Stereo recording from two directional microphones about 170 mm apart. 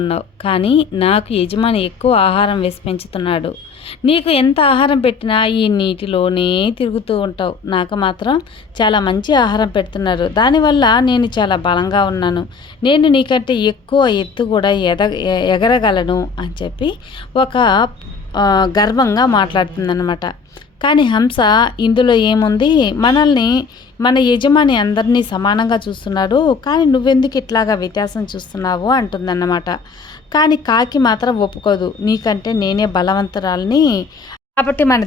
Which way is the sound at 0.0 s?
35° left (ahead or behind).